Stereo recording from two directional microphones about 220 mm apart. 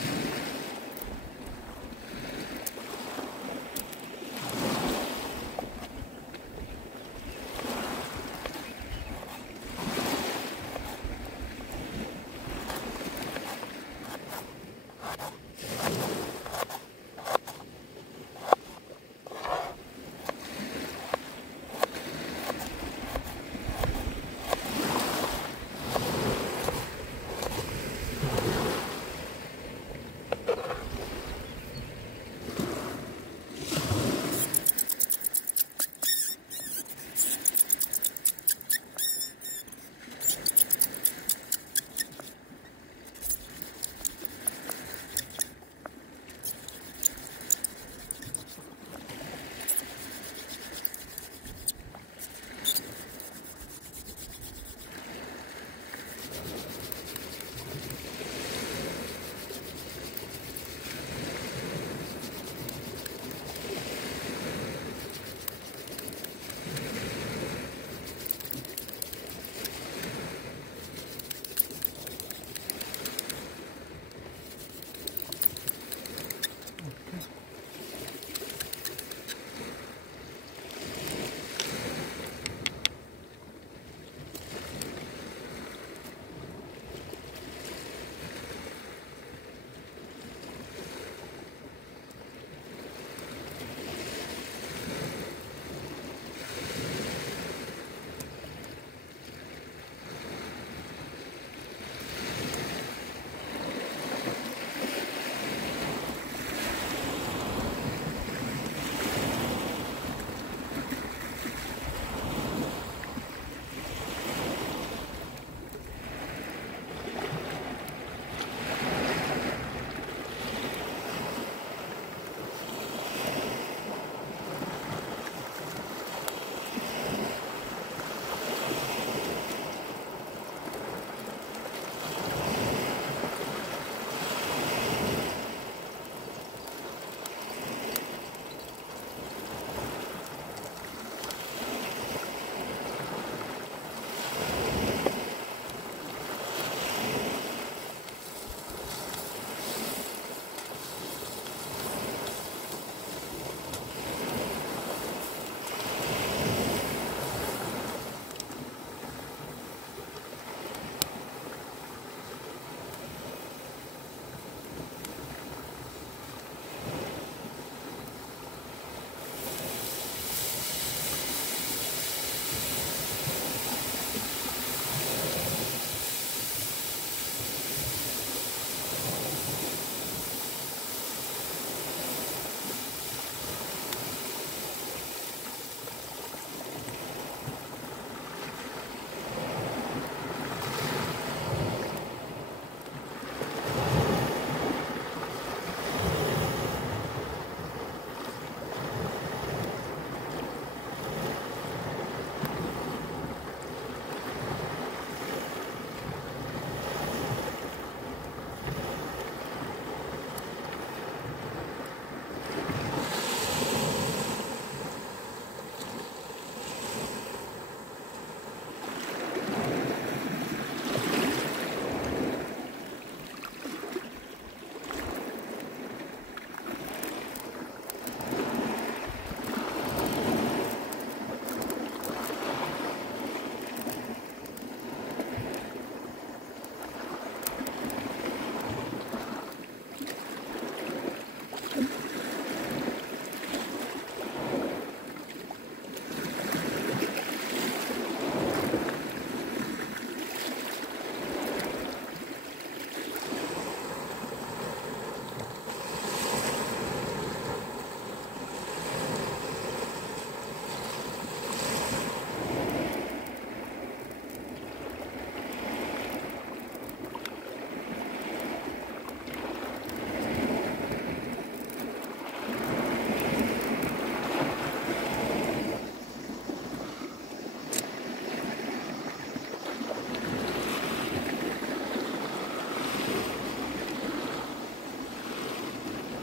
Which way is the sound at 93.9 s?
45° left (ahead or behind).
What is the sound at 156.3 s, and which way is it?
Waves, 35° right (ahead or behind).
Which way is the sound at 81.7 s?
45° left (ahead or behind).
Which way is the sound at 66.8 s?
50° left (ahead or behind).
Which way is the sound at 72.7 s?
15° left (ahead or behind).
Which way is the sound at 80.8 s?
40° left (ahead or behind).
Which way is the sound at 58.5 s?
45° left (ahead or behind).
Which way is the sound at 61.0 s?
45° left (ahead or behind).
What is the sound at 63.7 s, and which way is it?
Waves, 45° left (ahead or behind).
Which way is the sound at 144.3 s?
35° right (ahead or behind).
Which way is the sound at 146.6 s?
25° right (ahead or behind).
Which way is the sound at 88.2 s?
45° left (ahead or behind).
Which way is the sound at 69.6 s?
45° left (ahead or behind).